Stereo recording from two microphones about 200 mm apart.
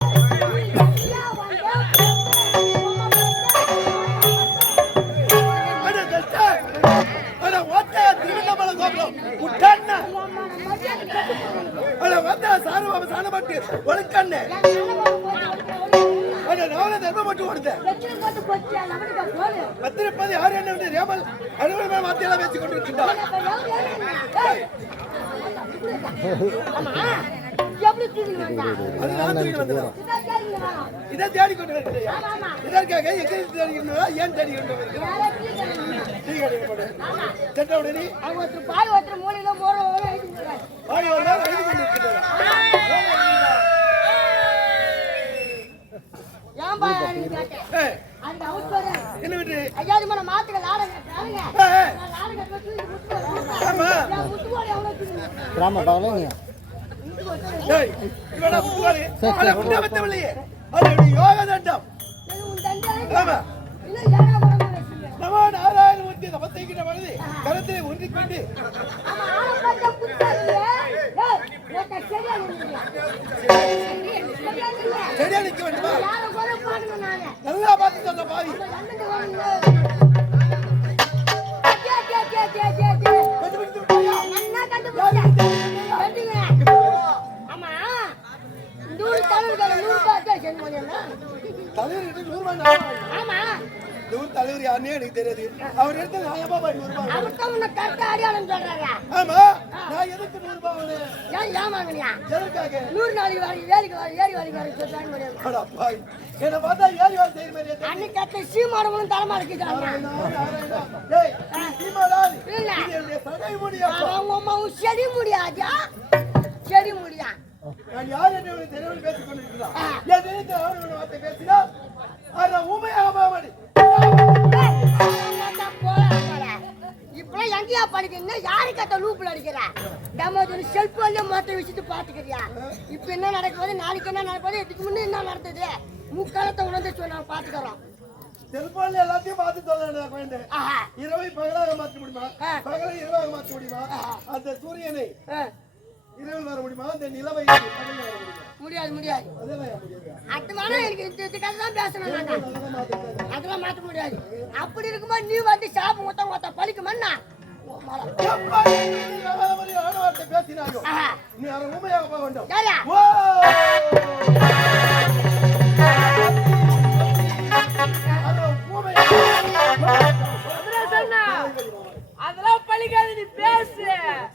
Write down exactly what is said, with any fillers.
பத்திரப்பதி ஆறு என்ன ரேமல் அலுவலக வார்த்தையெல்லாம் பேசிக் கொண்டிருக்கின்றார். இதை தேடி கொண்டு இதற்காக எங்க தேடிக்கின்றா ஏன் தேடி கொண்டு சென்ற உடனே பாய் ஒருத்தர் மூலையில போற பாய் ஒரு நாள் எழுதி கொண்டிருக்கிறார். என்ன விட்டு ஐயாவது மன மாத்துக்க லாடங்க லாடங்க ஆமா ராம பாவலங்க டேய் இவடா புத்துவாளி அட புட்ட பத்தவளையே அது யோக தண்டம் உன் தண்டம் ஆமா இல்ல யாரா வரமாட்டீங்க நம நாராயண மூர்த்தி தபத்தைக்கிட்ட வருது கரத்திலே ஒன்றிக்கொண்டு ஆமா ஆரம்பட்ட புத்தாரியே ஏய் ஓட்ட சரியா நில்லுங்க சரியா நிக்க வேண்டுமா யார போற பாடுங்க நானே நல்லா பாத்து சொல்ல பாவி K K K K K K என்ன கண்டு போங்க கண்டுங்க ஆமா நூறு தலைவர் நூறு பாத்து செஞ்சோம்னா தலைவர் நூறு ரூபாய் ஆமா நூறு தலைவர் யாருனே எனக்கு தெரியாது அவர் எடுத்து நாயமா பாடி நூறு ரூபாய் அவர்ட்ட உன்ன கரெக்ட்டா அடியாளம் சொல்றாங்க ஆமா நான் எதுக்கு நூறு ரூபாய் வாங்குனே ஏன் ஏமாங்கனியா எதற்காக நூறு நாளைக்கு வாரி ஏறிக்கு வாரி ஏறி வாரி வாரி சொல்றாங்க மரியா அட பாய் என்ன பார்த்தா ஏறி வாரி செய்ய மரியா அன்னி கட்ட சீமாடவனும் தலமா இருக்கிட்டாங்க டேய் சீமாடா இல்ல இது சடை முடியா அவங்க அம்மாவும் செடி முடியாதா செடி முடியா நான் யார் என்ன தெரியல பேசிக் கொண்டிருக்கிறா ஏன் தெரிஞ்ச அவனோட வார்த்தை பேசினா அட ஊமையா பாவடி இப்ப எங்கயா படிக்கிறீங்க யாரு கட்ட லூப்ல அடிக்கிற டமோஜன் செல்போன்ல மாத்த வச்சிட்டு பாத்துக்கிறியா இப்ப என்ன நடக்குது நாளைக்கு என்ன நடக்குது இதுக்கு முன்ன என்ன நடந்தது முக்காலத்தை உணர்ந்து சொன்னா பாத்துக்கறோம் செல்போன்ல எல்லாத்தையும் பார்த்து சொல்லணும் குழந்தை இரவை பகலாக மாற்ற முடியுமா பகலை இரவாக மாற்ற முடியுமா அந்த சூரியனை இரவு வர முடியுமா அந்த நிலவை முடியாது முடியாது அத்தமான எனக்கு இதுக்காக தான் பேசணும் அதெல்லாம் மாற்ற முடியாது அப்படி இருக்கும்போது நீ வந்து சாப்பிட மொத்த மொத்த பழிக்குமண்ணா பேசினாயோ நீ அரை உண்மையாக போக வேண்டும் அதெல்லாம் பழிக்காது நீ பேசு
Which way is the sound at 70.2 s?
5° left (ahead or behind).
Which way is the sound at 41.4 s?
60° right (ahead or behind).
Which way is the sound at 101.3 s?
5° right (ahead or behind).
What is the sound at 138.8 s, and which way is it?
Speech, centre (ahead or behind).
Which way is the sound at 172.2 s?
Centre (ahead or behind).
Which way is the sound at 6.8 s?
5° left (ahead or behind).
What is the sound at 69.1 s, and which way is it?
Chatter, 60° right (ahead or behind).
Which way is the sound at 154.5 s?
5° right (ahead or behind).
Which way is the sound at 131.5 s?
Centre (ahead or behind).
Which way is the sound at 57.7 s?
5° right (ahead or behind).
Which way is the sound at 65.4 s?
5° right (ahead or behind).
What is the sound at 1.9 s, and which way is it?
Music, 5° left (ahead or behind).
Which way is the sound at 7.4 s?
5° right (ahead or behind).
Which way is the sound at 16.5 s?
5° right (ahead or behind).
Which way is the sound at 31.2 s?
5° right (ahead or behind).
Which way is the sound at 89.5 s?
60° right (ahead or behind).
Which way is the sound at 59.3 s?
5° right (ahead or behind).